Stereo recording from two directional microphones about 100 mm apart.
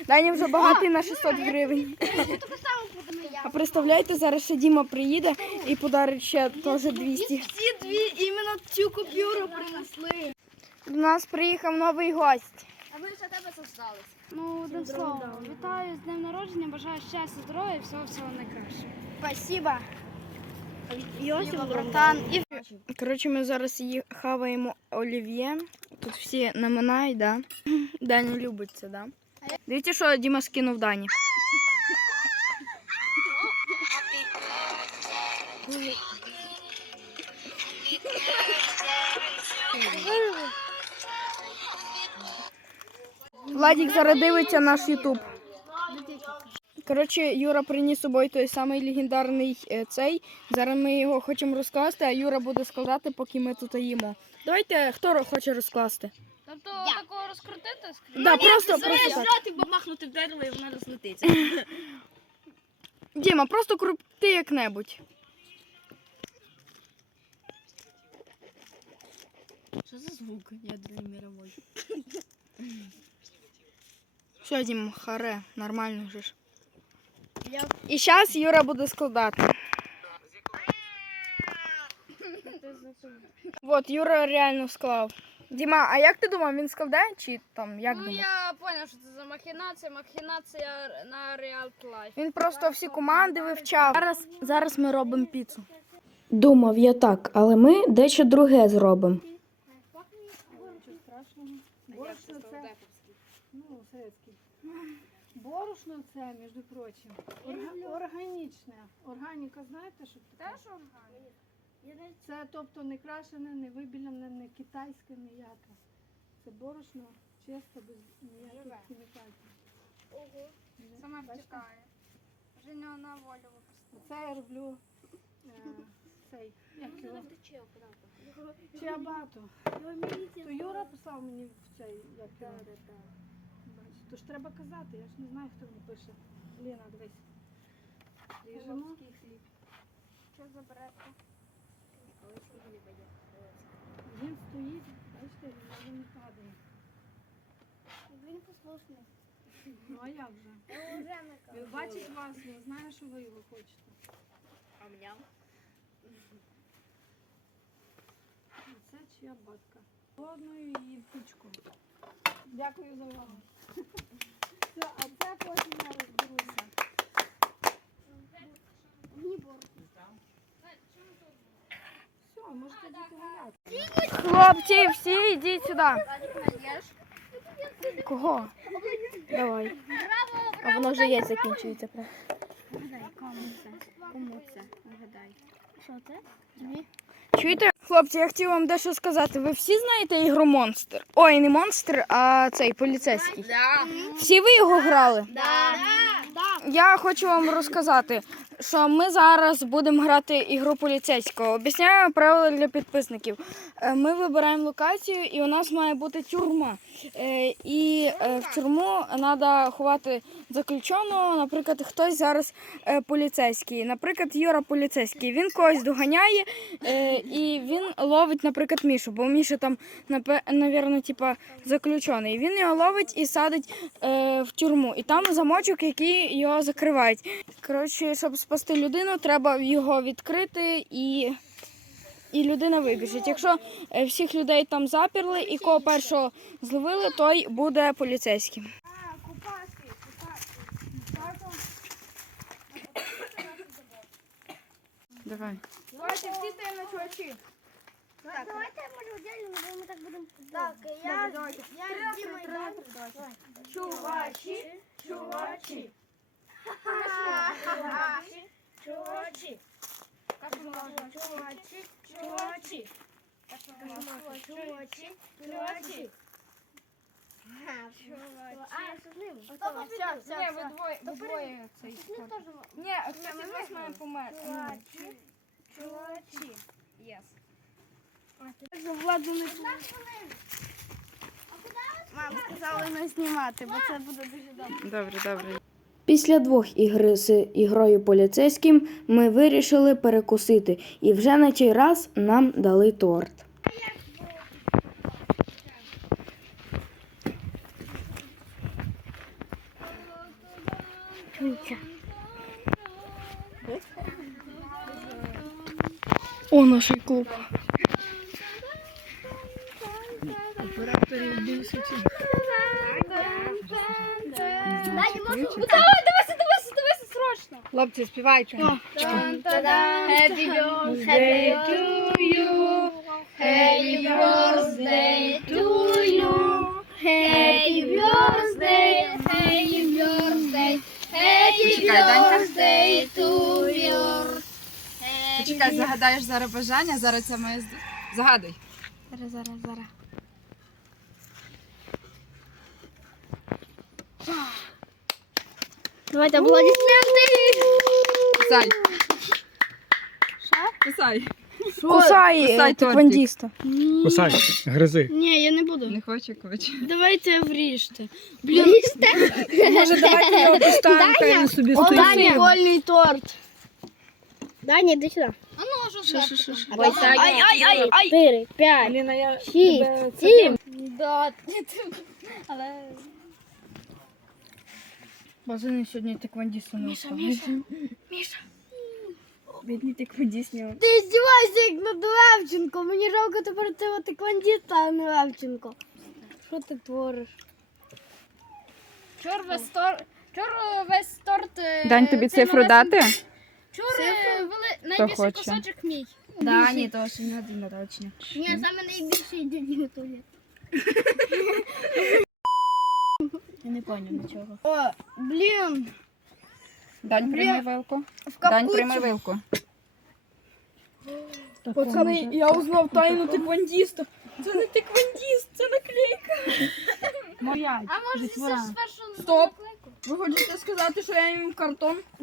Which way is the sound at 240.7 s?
10° left (ahead or behind).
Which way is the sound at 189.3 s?
15° right (ahead or behind).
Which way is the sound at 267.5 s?
Centre (ahead or behind).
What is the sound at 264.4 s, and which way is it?
Speech, 10° left (ahead or behind).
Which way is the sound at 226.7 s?
20° right (ahead or behind).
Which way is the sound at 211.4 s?
70° right (ahead or behind).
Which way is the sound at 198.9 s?
70° right (ahead or behind).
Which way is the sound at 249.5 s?
35° left (ahead or behind).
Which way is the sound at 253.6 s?
30° right (ahead or behind).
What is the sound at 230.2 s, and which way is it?
Speech, 45° right (ahead or behind).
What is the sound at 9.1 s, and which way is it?
A man's voice, 30° left (ahead or behind).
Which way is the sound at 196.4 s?
20° right (ahead or behind).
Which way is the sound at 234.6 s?
90° right.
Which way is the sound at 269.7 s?
45° right (ahead or behind).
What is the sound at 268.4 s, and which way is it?
Speech, 15° left (ahead or behind).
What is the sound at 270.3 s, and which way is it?
Speech, 40° left (ahead or behind).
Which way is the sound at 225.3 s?
30° right (ahead or behind).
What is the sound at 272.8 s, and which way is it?
Speech, 25° left (ahead or behind).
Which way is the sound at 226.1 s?
75° right (ahead or behind).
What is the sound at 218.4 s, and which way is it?
Speech, 35° right (ahead or behind).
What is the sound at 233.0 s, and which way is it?
Speech, 80° right.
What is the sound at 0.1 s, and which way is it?
Speech, 25° right (ahead or behind).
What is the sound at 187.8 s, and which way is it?
Speech, 25° right (ahead or behind).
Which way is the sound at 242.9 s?
15° left (ahead or behind).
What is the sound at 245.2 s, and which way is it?
Speech, 5° left (ahead or behind).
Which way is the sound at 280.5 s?
40° left (ahead or behind).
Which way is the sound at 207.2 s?
90° right.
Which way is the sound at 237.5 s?
20° right (ahead or behind).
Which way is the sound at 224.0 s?
65° right (ahead or behind).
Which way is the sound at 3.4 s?
70° right (ahead or behind).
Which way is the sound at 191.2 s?
30° right (ahead or behind).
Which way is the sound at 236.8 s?
90° right.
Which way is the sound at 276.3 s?
45° left (ahead or behind).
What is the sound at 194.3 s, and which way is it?
Speech, 50° right (ahead or behind).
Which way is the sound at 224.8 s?
45° right (ahead or behind).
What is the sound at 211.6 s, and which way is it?
Speech, 45° right (ahead or behind).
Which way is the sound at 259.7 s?
35° right (ahead or behind).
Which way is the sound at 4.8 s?
60° right (ahead or behind).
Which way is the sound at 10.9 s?
15° right (ahead or behind).